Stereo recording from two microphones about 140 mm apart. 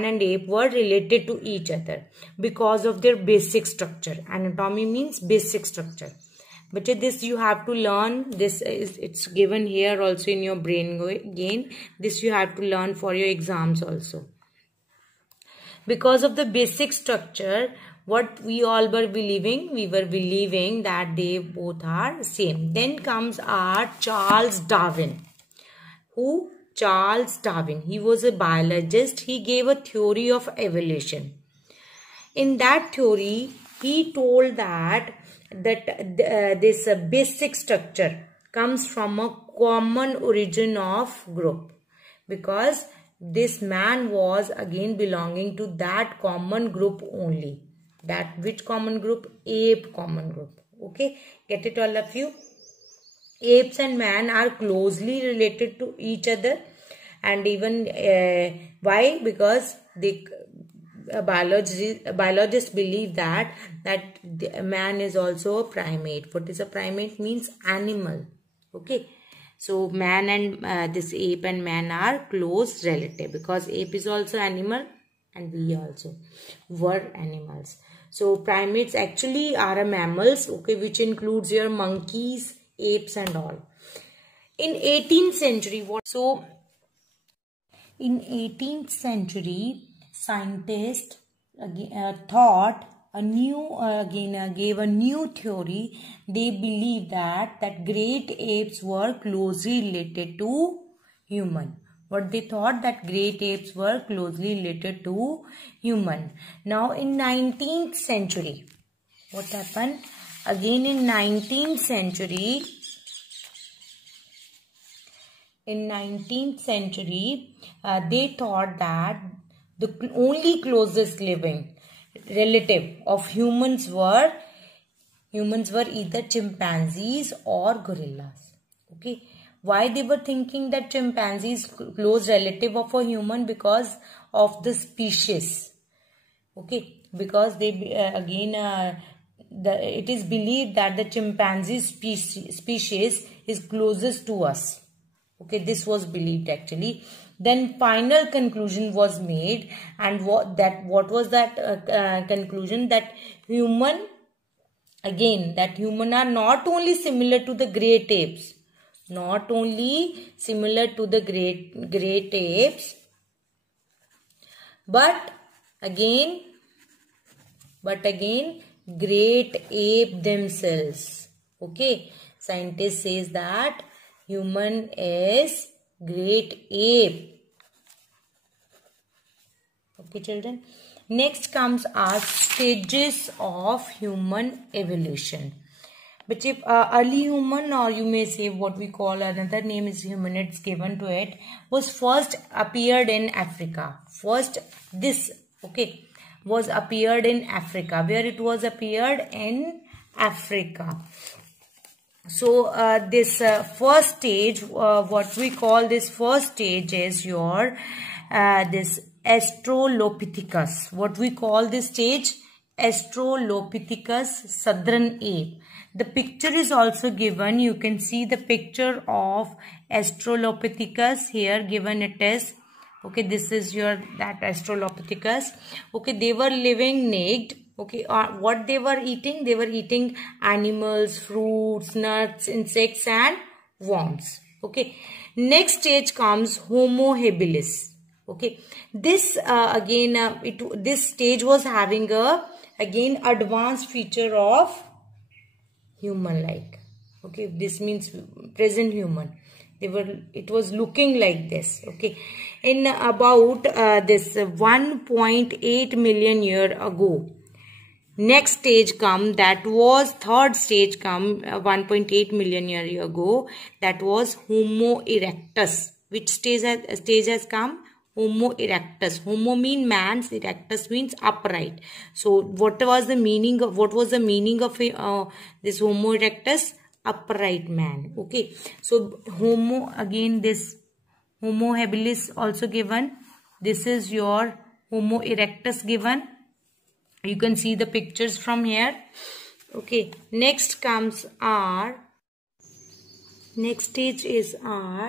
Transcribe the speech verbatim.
and ape were related to each other because of their basic structure. Anatomy means basic structure. But this you have to learn. This is it's given here also in your brain gain. This you have to learn for your exams also. Because of the basic structure, what we all were believing, we were believing that they both are same. Then comes our Charles Darwin. Who? Charles Darwin. He was a biologist. He gave a theory of evolution. In that theory, he told that that uh, this uh, basic structure comes from a common origin of group, because this man was again belonging to that common group only. That which common group? Ape common group. Okay, get it all of you? Apes and man are closely related to each other, and even uh, why? Because they uh, biologists biologists believe that that the man is also a primate. What is a primate? Means animal. Okay. So man and uh, this ape and man are close relative, because ape is also animal and we also were animals. So primates actually are mammals, okay, which includes your monkeys, apes and all. In eighteenth century, what? So in eighteenth century, scientists again, uh, thought a new uh, again uh, gave a new theory. They believed that that great apes were closely related to human. What they thought, that great apes were closely related to human. Now in nineteenth century, what happened? Again in nineteenth century, in nineteenth century, uh, they thought that the only closest living relative of humans were humans were either chimpanzees or gorillas. Okay, why they were thinking that chimpanzees close relative of a human? Because of the species. Okay, because they uh, again uh, the it is believed that the chimpanzee species species is closest to us. Okay, this was believed actually. Then final conclusion was made, and what that what was that uh, uh, conclusion? That human, again, that human are not only similar to the great apes, not only similar to the great great apes, but again, but again, great ape themselves. Okay, scientist says that human is great ape. Okay, children. Next comes our stages of human evolution. But if uh, early human, or you may say what we call another name is humanids given to it, was first appeared in Africa. First this, okay, was appeared in Africa. Where it was appeared? In Africa. So uh, this uh, first stage, uh, what we call this first stage is your uh, this Australopithecus. What we call this stage? Australopithecus, southern ape. The picture is also given. You can see the picture of Australopithecus here given. It is okay. This is your that Australopithecus. Okay, they were living naked. Okay, uh, what they were eating? They were eating animals, fruits, nuts, insects and worms. Okay, next stage comes Homo habilis. Okay, this uh, again uh, it this stage was having a again advanced feature of human like. Okay, this means present human. They were it was looking like this. Okay, in about uh, this one point eight million year ago. Next stage come, that was third stage come uh, one point eight million year ago. That was Homo erectus. Which stage has, stage has come? Homo erectus. Homo means man, erectus means upright. So what was the meaning of what was the meaning of uh, this Homo erectus? Upright man. Okay. So Homo, again this Homo habilis also given. This is your Homo erectus given. You can see the pictures from here. Okay. Next comes our next stage is our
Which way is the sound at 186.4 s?
25° right (ahead or behind).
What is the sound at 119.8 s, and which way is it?
A woman's voice, 25° right (ahead or behind).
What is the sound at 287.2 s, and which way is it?
Speech, 5° left (ahead or behind).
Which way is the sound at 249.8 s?
15° right (ahead or behind).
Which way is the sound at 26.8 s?
Centre (ahead or behind).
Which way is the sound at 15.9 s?
10° left (ahead or behind).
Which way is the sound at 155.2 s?
25° right (ahead or behind).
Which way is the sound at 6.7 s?
10° left (ahead or behind).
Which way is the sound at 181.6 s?
15° right (ahead or behind).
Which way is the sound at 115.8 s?
30° right (ahead or behind).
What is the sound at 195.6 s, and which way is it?
A woman's voice, 5° right (ahead or behind).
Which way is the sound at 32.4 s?
Centre (ahead or behind).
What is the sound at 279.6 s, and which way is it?
Speech, centre (ahead or behind).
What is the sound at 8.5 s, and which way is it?
Speech, 10° left (ahead or behind).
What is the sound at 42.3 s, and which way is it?
A woman's voice, 15° right (ahead or behind).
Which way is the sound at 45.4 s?
10° right (ahead or behind).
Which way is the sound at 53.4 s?
15° right (ahead or behind).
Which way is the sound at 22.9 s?
15° left (ahead or behind).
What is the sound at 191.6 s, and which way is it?
Speech, 15° right (ahead or behind).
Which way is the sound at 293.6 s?
10° left (ahead or behind).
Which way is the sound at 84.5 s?
10° right (ahead or behind).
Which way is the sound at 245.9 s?
20° right (ahead or behind).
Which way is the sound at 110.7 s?
25° right (ahead or behind).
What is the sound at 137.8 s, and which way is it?
A woman's voice, 35° right (ahead or behind).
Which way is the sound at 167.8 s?
20° right (ahead or behind).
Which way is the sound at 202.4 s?
5° right (ahead or behind).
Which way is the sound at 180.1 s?
30° right (ahead or behind).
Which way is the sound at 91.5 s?
30° right (ahead or behind).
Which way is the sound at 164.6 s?
15° right (ahead or behind).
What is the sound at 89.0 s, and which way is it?
A woman's voice, 25° right (ahead or behind).